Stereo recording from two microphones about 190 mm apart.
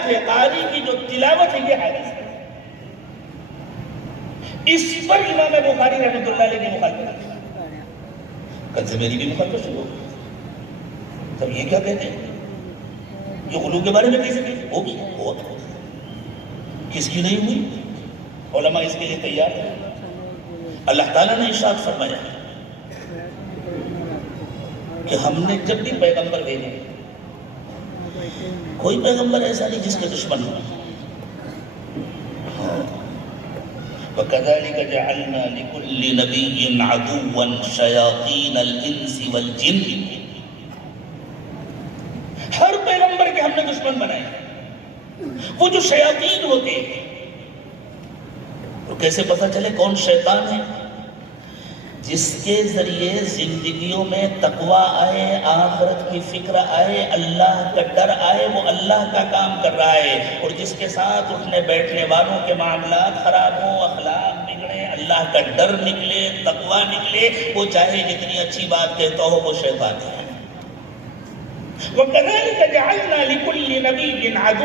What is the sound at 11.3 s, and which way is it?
A man's voice, 35° right (ahead or behind).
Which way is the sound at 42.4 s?
35° right (ahead or behind).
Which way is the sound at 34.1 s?
35° right (ahead or behind).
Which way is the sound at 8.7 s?
35° right (ahead or behind).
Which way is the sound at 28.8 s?
35° right (ahead or behind).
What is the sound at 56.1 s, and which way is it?
Speech, 35° right (ahead or behind).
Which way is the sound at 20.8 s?
35° right (ahead or behind).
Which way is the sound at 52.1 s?
35° right (ahead or behind).